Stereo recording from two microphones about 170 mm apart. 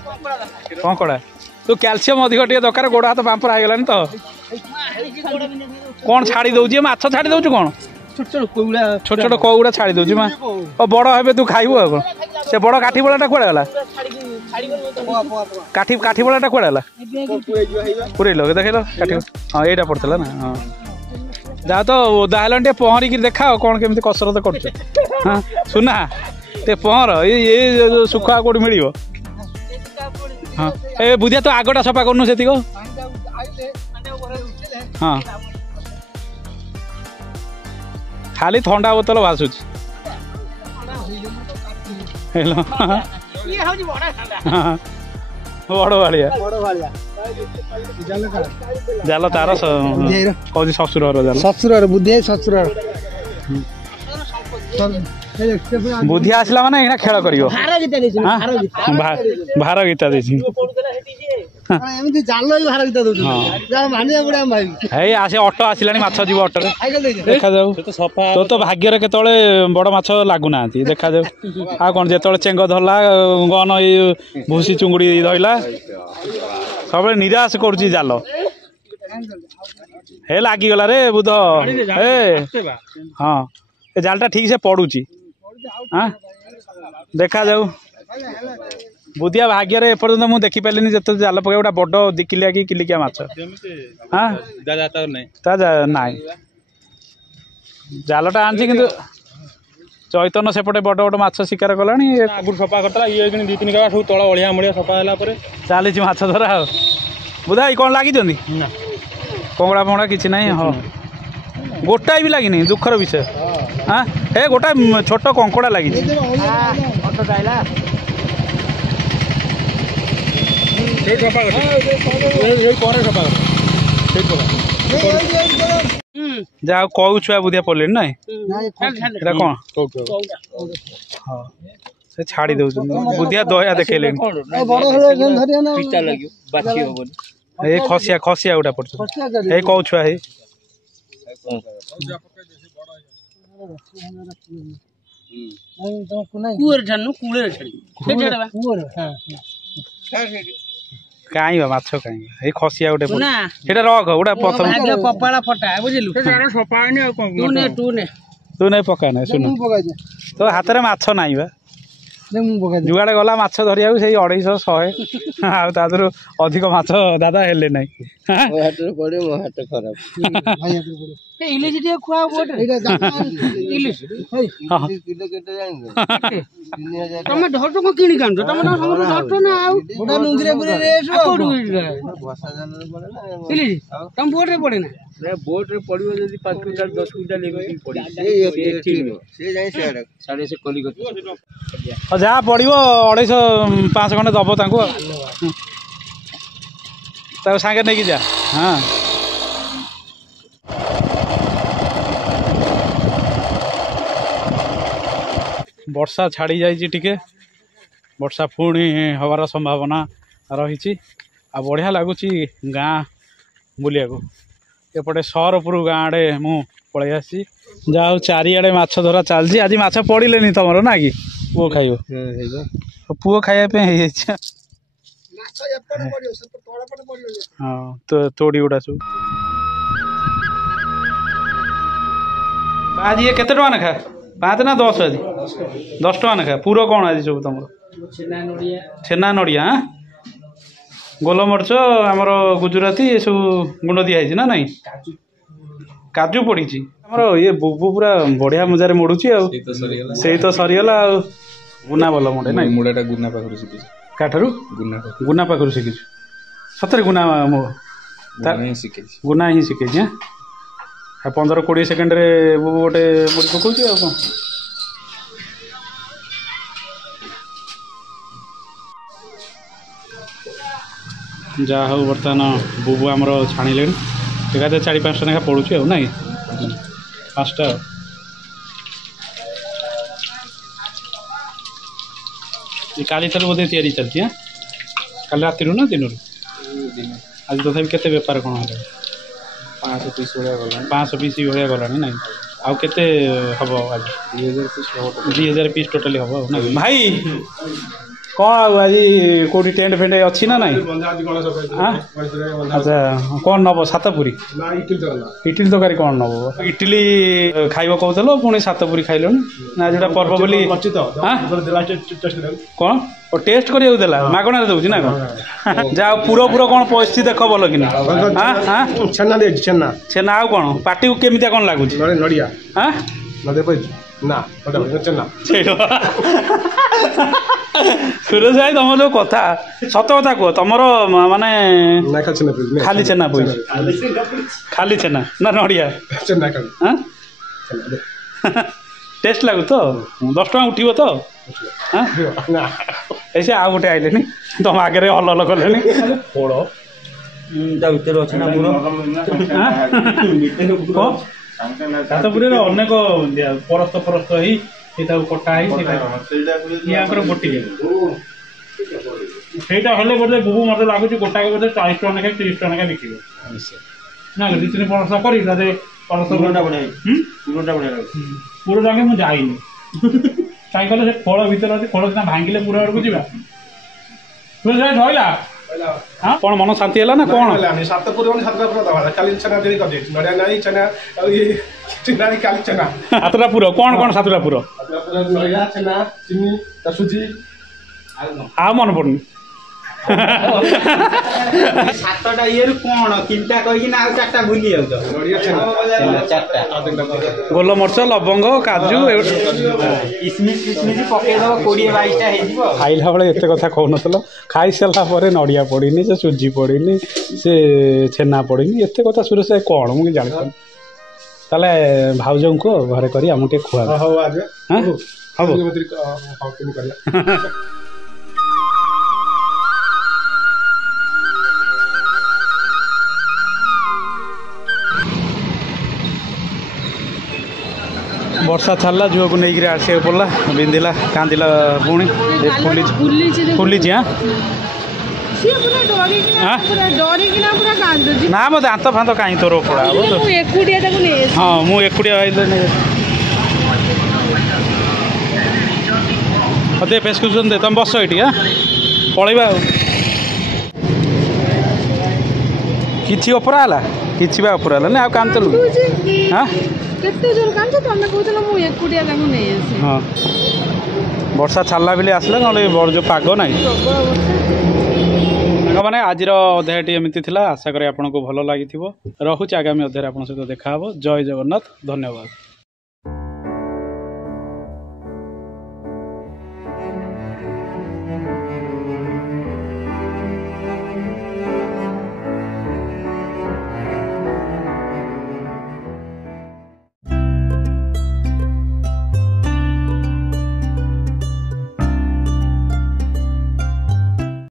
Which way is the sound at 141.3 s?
35° left (ahead or behind).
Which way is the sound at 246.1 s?
5° left (ahead or behind).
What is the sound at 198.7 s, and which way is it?
Snoring, 15° right (ahead or behind).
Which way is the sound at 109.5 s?
20° left (ahead or behind).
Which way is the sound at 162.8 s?
15° left (ahead or behind).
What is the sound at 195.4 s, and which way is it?
Speech, 10° right (ahead or behind).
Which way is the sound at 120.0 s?
60° left (ahead or behind).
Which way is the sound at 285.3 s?
Centre (ahead or behind).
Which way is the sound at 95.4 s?
15° left (ahead or behind).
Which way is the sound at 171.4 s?
20° left (ahead or behind).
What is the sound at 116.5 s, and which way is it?
Speech, 30° right (ahead or behind).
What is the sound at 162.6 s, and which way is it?
Speech, 30° right (ahead or behind).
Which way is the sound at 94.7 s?
80° left.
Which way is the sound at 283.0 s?
Centre (ahead or behind).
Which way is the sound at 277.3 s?
Centre (ahead or behind).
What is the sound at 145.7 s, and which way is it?
Speech, 10° right (ahead or behind).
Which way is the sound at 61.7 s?
20° left (ahead or behind).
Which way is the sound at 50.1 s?
40° left (ahead or behind).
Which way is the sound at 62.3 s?
5° left (ahead or behind).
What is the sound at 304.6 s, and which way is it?
Speech, 10° right (ahead or behind).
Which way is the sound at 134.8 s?
20° right (ahead or behind).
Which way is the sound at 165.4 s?
15° left (ahead or behind).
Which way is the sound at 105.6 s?
35° left (ahead or behind).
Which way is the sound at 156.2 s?
60° left (ahead or behind).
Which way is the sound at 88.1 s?
50° left (ahead or behind).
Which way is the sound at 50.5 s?
20° left (ahead or behind).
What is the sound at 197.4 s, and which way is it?
A man's voice, 5° left (ahead or behind).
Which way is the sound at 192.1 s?
20° left (ahead or behind).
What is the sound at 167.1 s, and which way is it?
A man's voice, 65° left (ahead or behind).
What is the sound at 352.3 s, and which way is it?
A man's voice, 15° left (ahead or behind).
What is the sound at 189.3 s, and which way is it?
Speech, 55° left (ahead or behind).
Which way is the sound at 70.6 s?
35° left (ahead or behind).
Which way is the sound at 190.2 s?
10° right (ahead or behind).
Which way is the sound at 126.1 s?
15° right (ahead or behind).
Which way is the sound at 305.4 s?
15° left (ahead or behind).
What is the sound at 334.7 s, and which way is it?
A man's voice, 10° left (ahead or behind).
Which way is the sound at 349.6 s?
20° left (ahead or behind).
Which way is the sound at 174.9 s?
5° right (ahead or behind).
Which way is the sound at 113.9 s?
20° left (ahead or behind).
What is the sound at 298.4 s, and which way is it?
A man's voice, 20° left (ahead or behind).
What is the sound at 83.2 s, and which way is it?
Speech, 20° left (ahead or behind).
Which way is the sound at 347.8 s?
20° right (ahead or behind).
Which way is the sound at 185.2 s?
55° right (ahead or behind).